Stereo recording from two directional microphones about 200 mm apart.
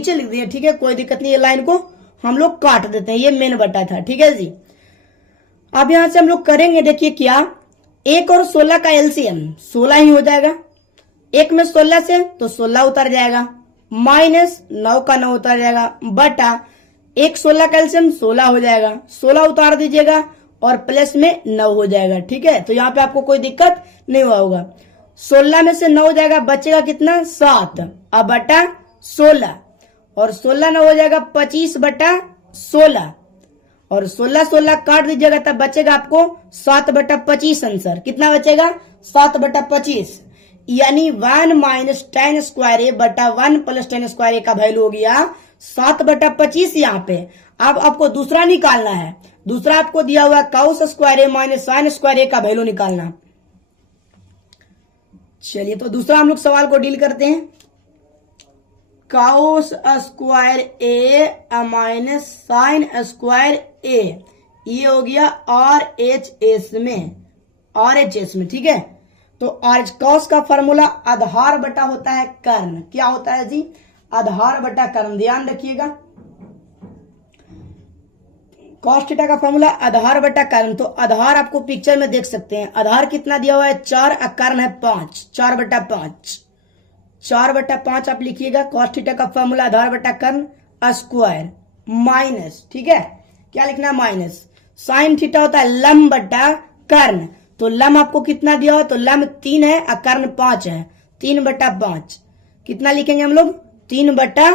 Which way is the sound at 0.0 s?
50° left (ahead or behind).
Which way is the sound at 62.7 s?
60° left (ahead or behind).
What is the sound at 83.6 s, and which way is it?
A woman's voice, 40° left (ahead or behind).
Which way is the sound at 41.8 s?
35° left (ahead or behind).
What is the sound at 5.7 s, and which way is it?
Speech, 40° left (ahead or behind).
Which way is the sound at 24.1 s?
40° left (ahead or behind).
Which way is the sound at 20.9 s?
40° left (ahead or behind).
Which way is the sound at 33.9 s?
45° left (ahead or behind).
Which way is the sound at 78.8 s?
40° left (ahead or behind).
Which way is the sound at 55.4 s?
40° left (ahead or behind).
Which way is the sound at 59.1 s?
60° left (ahead or behind).